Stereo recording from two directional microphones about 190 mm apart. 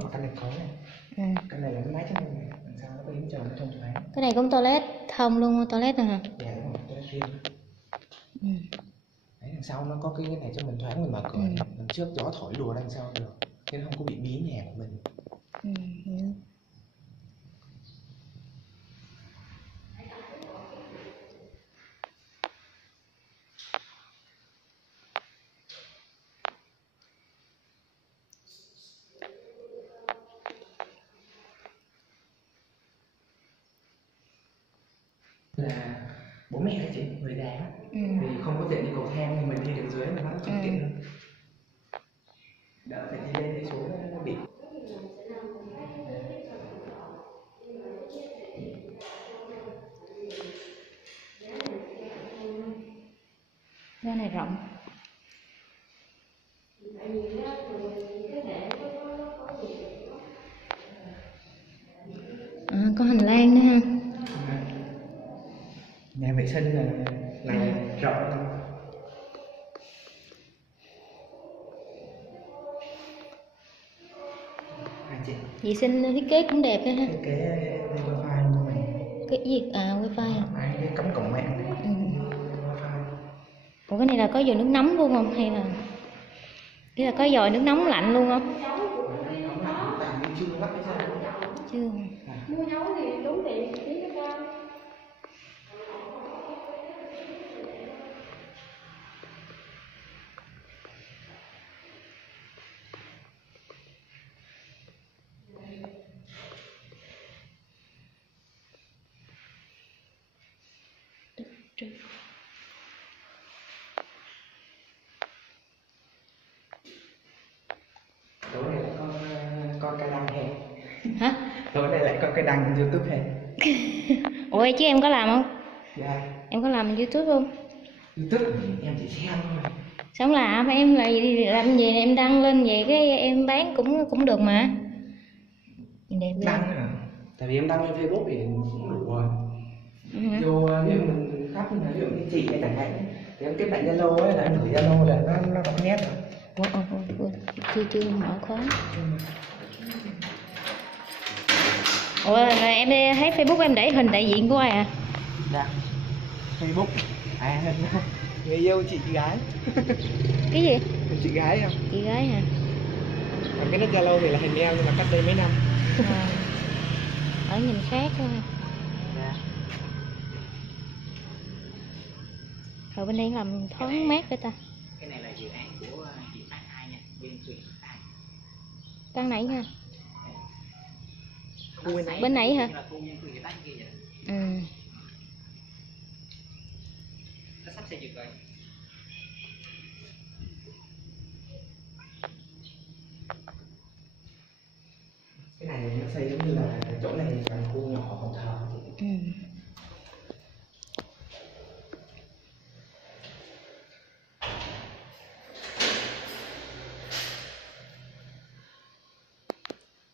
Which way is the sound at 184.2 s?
15° left (ahead or behind).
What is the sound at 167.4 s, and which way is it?
Speech, 5° left (ahead or behind).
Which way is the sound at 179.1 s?
15° left (ahead or behind).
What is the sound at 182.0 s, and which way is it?
A woman's voice, 20° left (ahead or behind).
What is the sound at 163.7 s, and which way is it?
Speech, 40° left (ahead or behind).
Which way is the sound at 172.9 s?
10° left (ahead or behind).